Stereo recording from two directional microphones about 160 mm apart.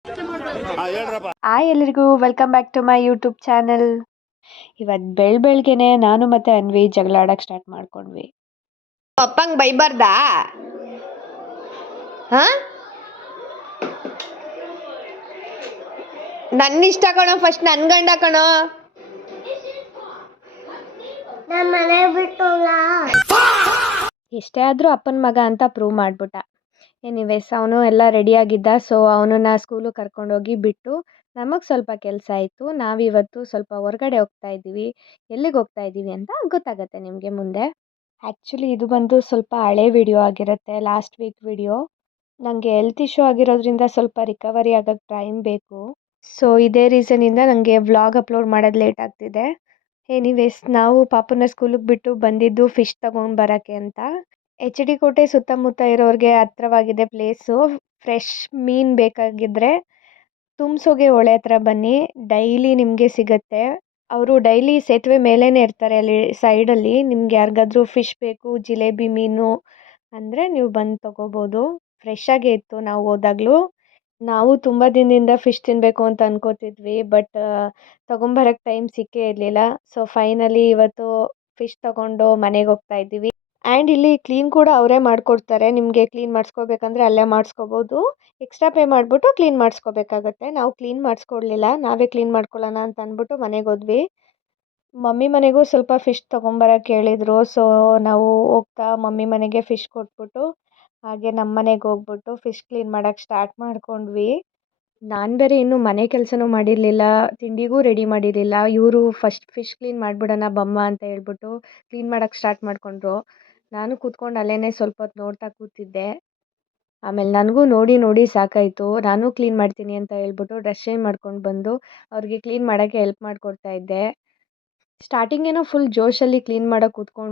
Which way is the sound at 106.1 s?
35° left (ahead or behind).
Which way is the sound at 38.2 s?
40° left (ahead or behind).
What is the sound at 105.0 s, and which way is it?
A woman's voice, 35° left (ahead or behind).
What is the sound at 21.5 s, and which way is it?
Child singing, 20° right (ahead or behind).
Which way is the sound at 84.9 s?
45° left (ahead or behind).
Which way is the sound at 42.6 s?
45° left (ahead or behind).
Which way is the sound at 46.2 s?
60° left (ahead or behind).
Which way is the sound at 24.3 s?
40° left (ahead or behind).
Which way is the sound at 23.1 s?
Centre (ahead or behind).